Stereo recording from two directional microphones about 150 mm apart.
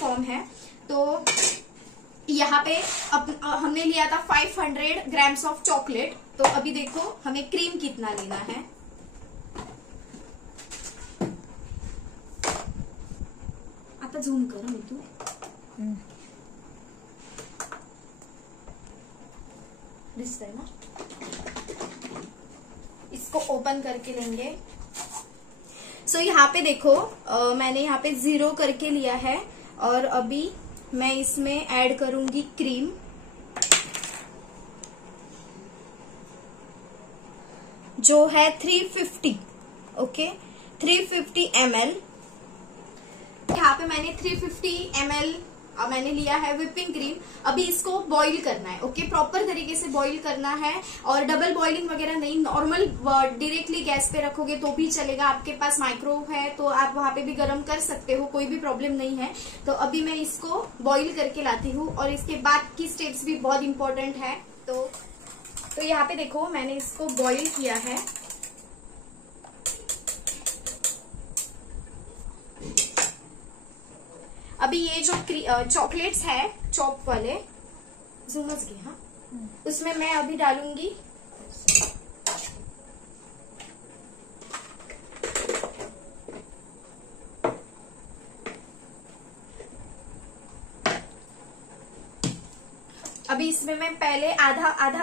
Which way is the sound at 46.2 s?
Centre (ahead or behind).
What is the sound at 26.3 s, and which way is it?
A woman's voice, 15° right (ahead or behind).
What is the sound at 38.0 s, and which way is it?
A woman's voice, 40° right (ahead or behind).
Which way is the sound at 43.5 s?
Centre (ahead or behind).